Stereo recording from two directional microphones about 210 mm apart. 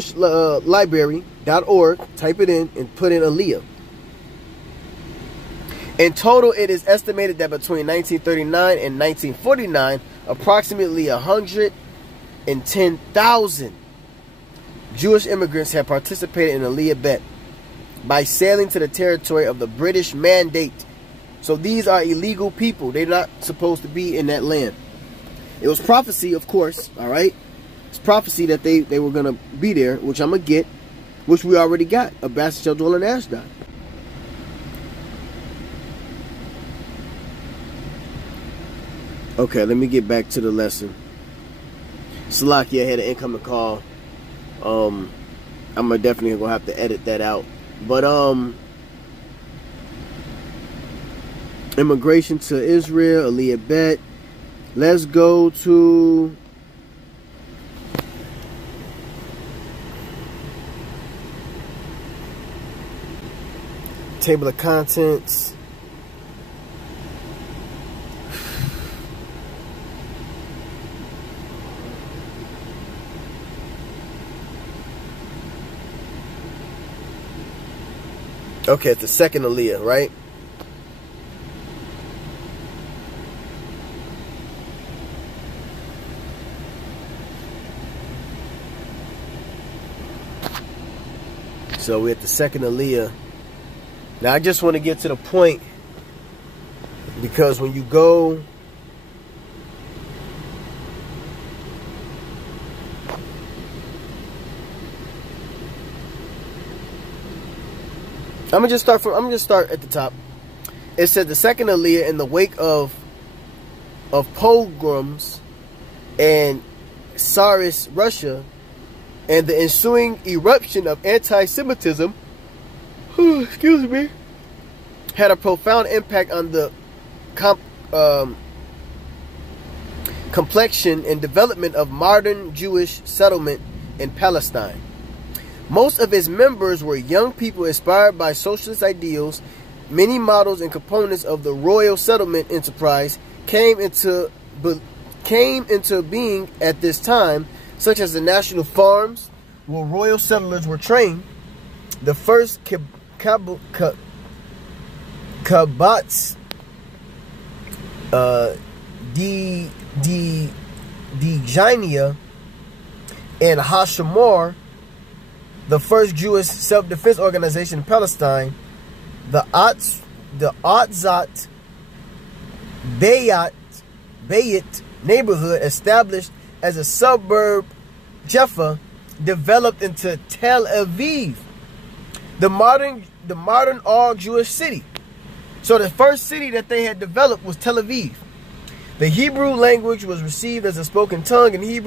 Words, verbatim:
uh, library dot org, type it in, and put in Aaliyah. In total, it is estimated that between nineteen thirty-nine and nineteen forty-nine, approximately one hundred ten thousand Jewish immigrants have participated in Aliyah Bet by sailing to the territory of the British Mandate. So these are illegal people. They're not supposed to be in that land. It was prophecy, of course, all right? It's prophecy that they, they were going to be there, which I'm going to get, which we already got. A bastard shall dwell in Ashdod. Okay, let me get back to the lesson. Salakia had an incoming call. Um, I'm gonna definitely gonna have to edit that out. But um, immigration to Israel, Aliyah Bet. Let's go to table of contents. Okay, it's the second Aliyah, right? So we're at the second Aliyah. Now I just want to get to the point, because when you go I'm gonna just start from I'm gonna just start at the top. It said the second Aliyah in the wake of of pogroms and Tsarist Russia and the ensuing eruption of anti-Semitism, excuse me, had a profound impact on the comp, um, complexion and development of modern Jewish settlement in Palestine. Most of its members were young people inspired by socialist ideals. Many models and components of the royal settlement enterprise came into came into being at this time, such as the national farms where royal settlers were trained, the first kibbutz, uh, the the Diginia, and Hashamor, the first Jewish self-defense organization in Palestine, the Atz, the Atzat Bayat, Bayit neighborhood, established as a suburb, Jaffa, developed into Tel Aviv, the modern, the modern all-Jewish city. So the first city that they had developed was Tel Aviv. The Hebrew language was received as a spoken tongue in Hebrew.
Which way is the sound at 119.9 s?
5° right (ahead or behind).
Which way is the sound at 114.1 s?
10° right (ahead or behind).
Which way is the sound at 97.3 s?
10° right (ahead or behind).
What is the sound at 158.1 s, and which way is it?
Speech, 15° right (ahead or behind).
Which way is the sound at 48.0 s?
10° left (ahead or behind).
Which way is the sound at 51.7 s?
Centre (ahead or behind).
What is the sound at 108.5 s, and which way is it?
Speech, 15° right (ahead or behind).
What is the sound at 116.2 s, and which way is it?
A man's voice, 15° right (ahead or behind).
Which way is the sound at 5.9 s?
5° right (ahead or behind).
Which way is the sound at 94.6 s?
5° left (ahead or behind).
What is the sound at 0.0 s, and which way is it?
Speech, 5° right (ahead or behind).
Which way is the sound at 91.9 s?
15° right (ahead or behind).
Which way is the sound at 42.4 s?
10° left (ahead or behind).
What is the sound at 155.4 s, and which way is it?
Speech, 15° right (ahead or behind).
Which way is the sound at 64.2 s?
15° right (ahead or behind).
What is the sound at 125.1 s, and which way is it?
Speech, 5° right (ahead or behind).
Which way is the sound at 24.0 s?
5° left (ahead or behind).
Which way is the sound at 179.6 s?
Centre (ahead or behind).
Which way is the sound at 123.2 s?
5° right (ahead or behind).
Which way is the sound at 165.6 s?
15° right (ahead or behind).